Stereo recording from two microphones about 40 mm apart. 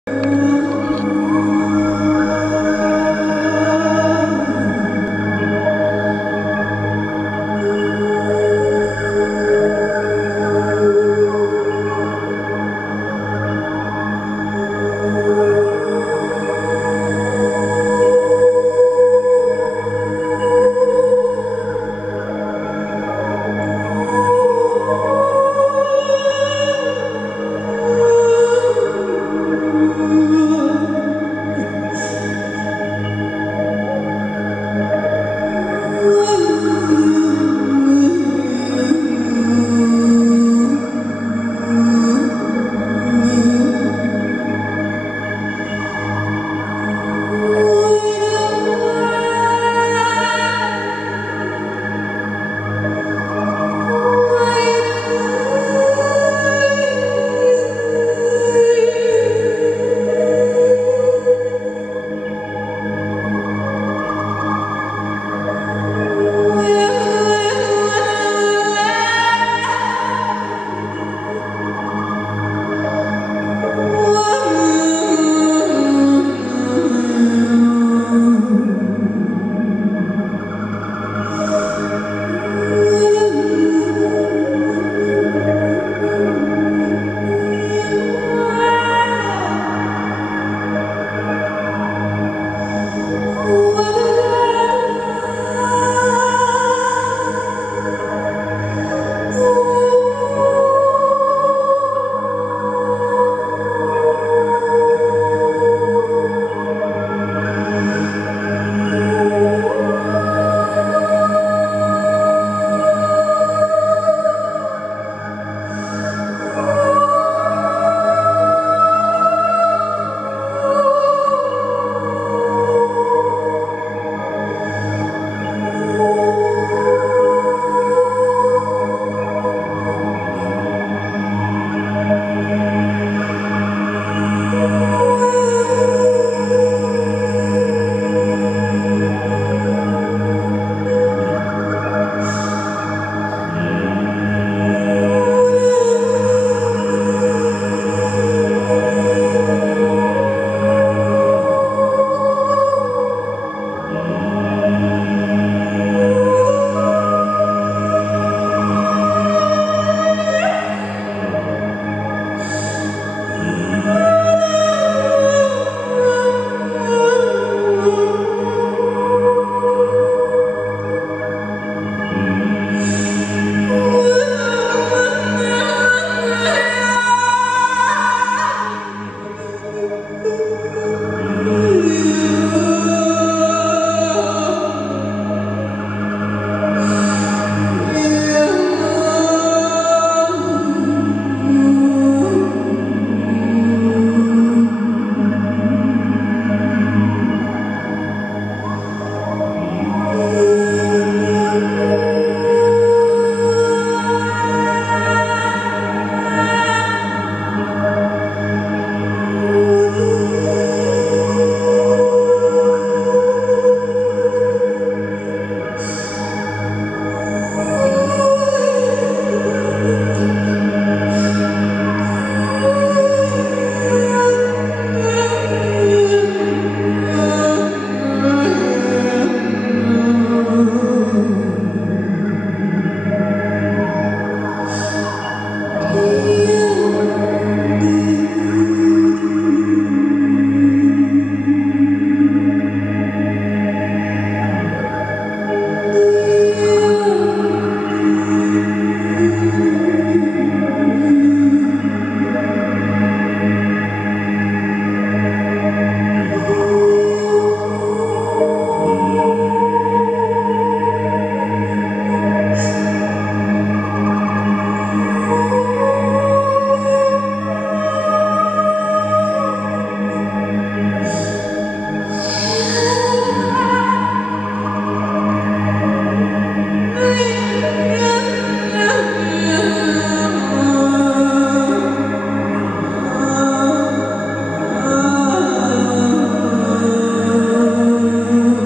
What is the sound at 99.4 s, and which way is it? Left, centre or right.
Music, right.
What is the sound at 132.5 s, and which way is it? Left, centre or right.
Music, right.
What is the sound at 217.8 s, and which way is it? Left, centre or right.
Music, right.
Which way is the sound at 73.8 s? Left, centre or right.
Right.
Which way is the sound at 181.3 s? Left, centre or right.
Right.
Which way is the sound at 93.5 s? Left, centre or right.
Right.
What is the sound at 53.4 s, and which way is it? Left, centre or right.
Music, right.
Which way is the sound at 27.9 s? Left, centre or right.
Right.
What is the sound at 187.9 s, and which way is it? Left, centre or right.
Music, right.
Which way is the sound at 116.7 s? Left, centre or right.
Right.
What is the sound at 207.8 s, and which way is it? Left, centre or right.
Music, centre.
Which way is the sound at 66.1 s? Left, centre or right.
Right.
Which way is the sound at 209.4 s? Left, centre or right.
Right.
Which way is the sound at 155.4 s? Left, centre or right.
Right.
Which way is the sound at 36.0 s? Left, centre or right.
Right.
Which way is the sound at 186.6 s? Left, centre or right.
Right.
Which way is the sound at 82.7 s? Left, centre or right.
Right.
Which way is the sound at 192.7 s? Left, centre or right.
Right.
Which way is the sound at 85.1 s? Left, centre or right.
Right.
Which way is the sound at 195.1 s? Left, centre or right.
Right.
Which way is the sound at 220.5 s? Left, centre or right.
Right.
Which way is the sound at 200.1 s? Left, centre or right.
Right.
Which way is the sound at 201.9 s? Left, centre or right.
Right.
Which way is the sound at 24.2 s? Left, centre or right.
Right.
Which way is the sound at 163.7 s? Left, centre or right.
Right.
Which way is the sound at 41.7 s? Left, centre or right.
Right.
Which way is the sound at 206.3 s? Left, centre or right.
Right.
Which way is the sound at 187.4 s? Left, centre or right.
Right.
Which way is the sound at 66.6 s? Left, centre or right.
Right.